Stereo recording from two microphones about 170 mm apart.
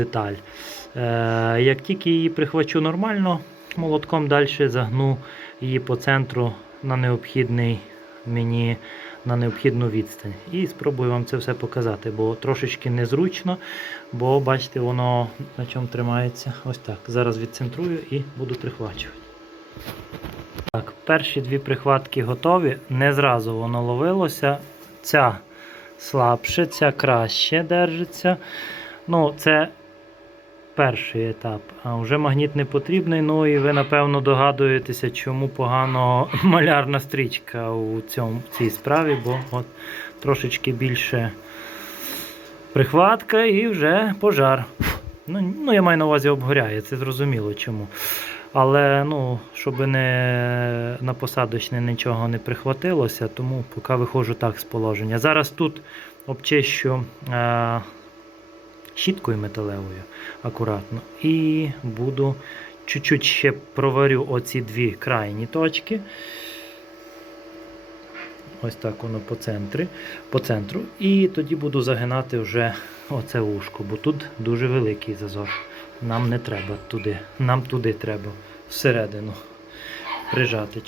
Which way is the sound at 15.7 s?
20° right (ahead or behind).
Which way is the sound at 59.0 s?
10° left (ahead or behind).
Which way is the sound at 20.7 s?
10° left (ahead or behind).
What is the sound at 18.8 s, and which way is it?
Speech, 15° right (ahead or behind).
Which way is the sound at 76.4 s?
5° left (ahead or behind).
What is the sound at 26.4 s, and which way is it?
Speech, 30° left (ahead or behind).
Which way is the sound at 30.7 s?
10° left (ahead or behind).